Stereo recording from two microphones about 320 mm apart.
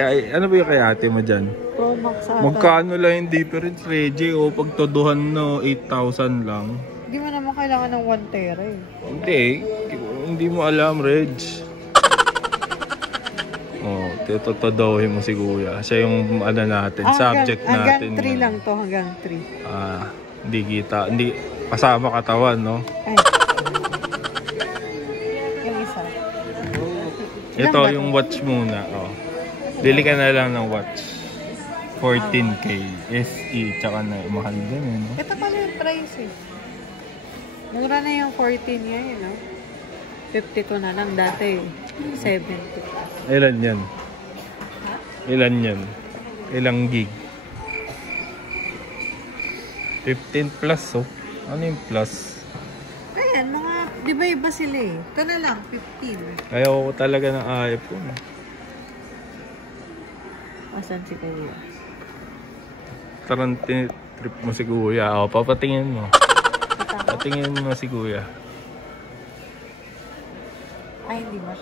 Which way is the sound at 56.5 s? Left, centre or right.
Centre.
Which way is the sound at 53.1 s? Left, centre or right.
Right.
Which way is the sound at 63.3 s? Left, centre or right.
Centre.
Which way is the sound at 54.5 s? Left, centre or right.
Right.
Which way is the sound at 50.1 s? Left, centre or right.
Centre.